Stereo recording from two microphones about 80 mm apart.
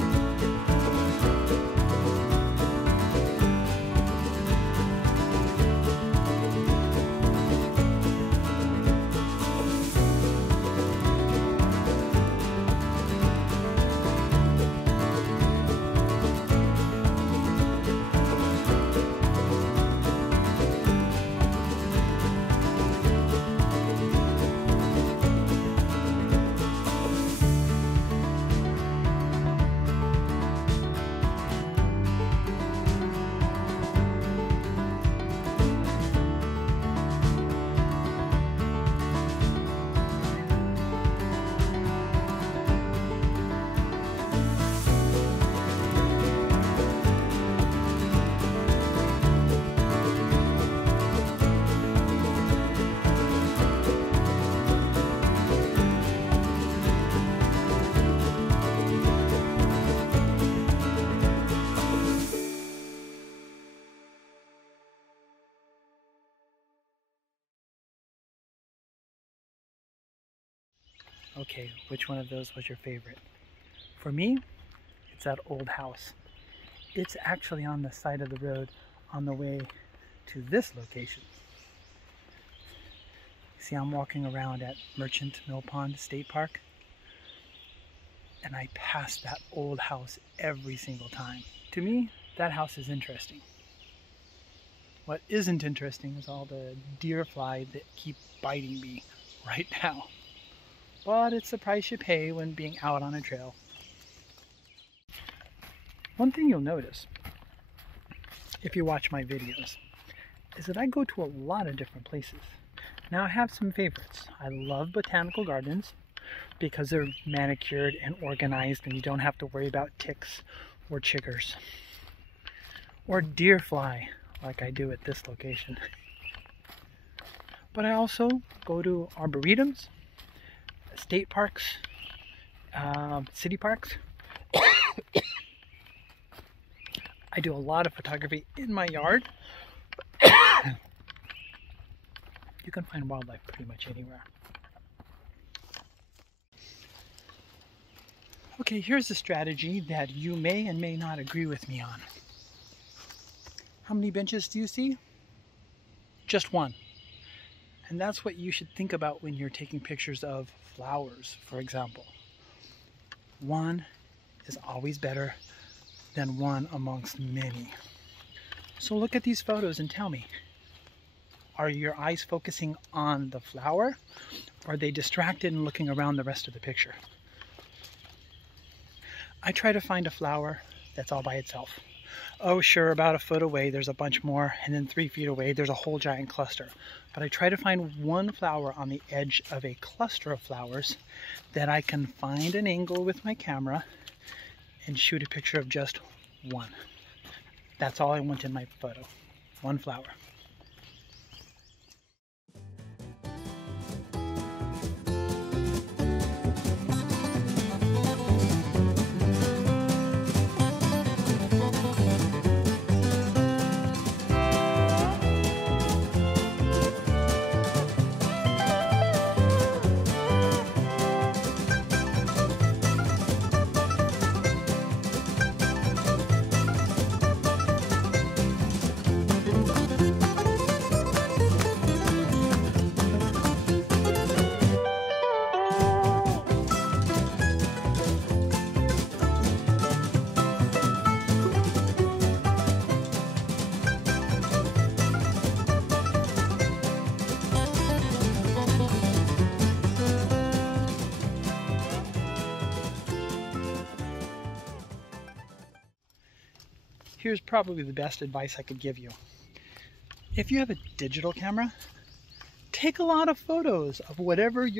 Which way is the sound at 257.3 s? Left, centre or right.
Right.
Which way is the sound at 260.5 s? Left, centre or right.
Centre.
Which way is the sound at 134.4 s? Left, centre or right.
Right.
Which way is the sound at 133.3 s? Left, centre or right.
Right.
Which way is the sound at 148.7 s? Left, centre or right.
Centre.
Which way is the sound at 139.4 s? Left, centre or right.
Right.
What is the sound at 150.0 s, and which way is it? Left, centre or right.
Speech, right.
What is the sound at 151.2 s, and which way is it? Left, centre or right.
Speech, right.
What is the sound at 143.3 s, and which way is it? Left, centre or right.
Speech, right.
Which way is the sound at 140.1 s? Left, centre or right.
Right.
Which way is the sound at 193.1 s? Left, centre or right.
Right.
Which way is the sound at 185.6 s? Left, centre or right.
Right.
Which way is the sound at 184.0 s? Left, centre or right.
Right.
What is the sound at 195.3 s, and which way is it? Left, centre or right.
Speech, right.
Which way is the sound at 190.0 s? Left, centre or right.
Right.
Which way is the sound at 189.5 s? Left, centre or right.
Right.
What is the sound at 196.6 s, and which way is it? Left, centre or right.
Speech, right.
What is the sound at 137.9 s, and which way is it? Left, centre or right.
Speech, right.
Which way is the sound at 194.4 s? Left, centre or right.
Right.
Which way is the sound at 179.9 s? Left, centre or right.
Right.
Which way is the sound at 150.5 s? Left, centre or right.
Right.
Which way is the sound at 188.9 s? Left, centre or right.
Right.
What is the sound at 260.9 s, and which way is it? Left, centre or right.
Speech, right.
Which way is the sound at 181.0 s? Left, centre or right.
Right.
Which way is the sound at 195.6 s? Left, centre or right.
Right.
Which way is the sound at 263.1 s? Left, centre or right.
Right.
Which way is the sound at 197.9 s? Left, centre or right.
Right.